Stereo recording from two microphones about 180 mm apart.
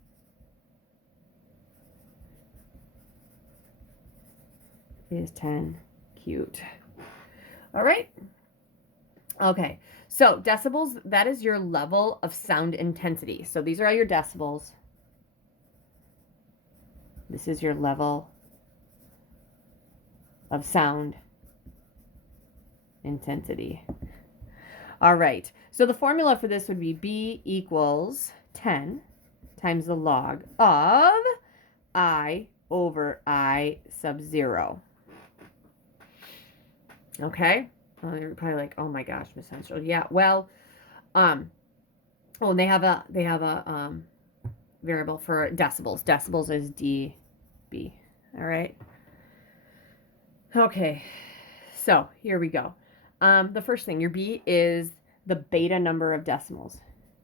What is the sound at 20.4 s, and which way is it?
Speech, 35° left (ahead or behind).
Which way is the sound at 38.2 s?
60° left (ahead or behind).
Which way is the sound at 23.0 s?
40° left (ahead or behind).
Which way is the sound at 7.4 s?
50° left (ahead or behind).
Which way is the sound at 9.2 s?
45° left (ahead or behind).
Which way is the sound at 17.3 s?
35° left (ahead or behind).